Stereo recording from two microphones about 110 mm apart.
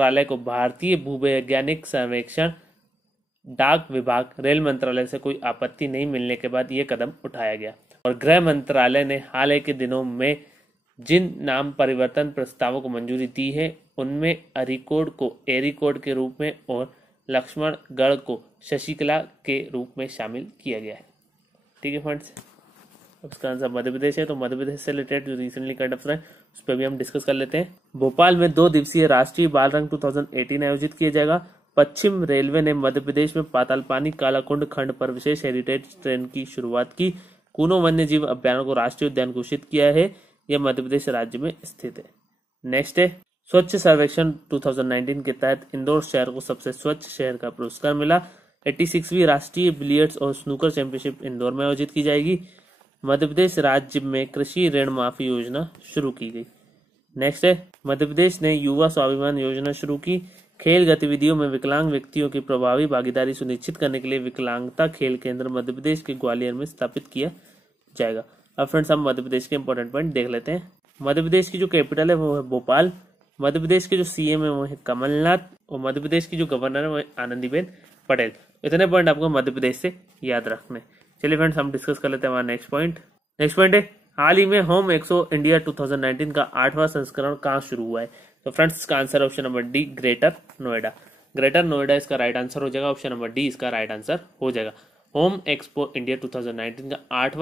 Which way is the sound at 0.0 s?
15° right (ahead or behind).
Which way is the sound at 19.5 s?
5° right (ahead or behind).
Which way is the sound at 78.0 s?
5° right (ahead or behind).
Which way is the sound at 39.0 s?
15° right (ahead or behind).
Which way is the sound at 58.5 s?
25° right (ahead or behind).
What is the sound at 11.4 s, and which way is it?
Speech, 10° right (ahead or behind).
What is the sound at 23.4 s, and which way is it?
Speech, 20° right (ahead or behind).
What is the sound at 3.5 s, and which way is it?
Speech, 15° right (ahead or behind).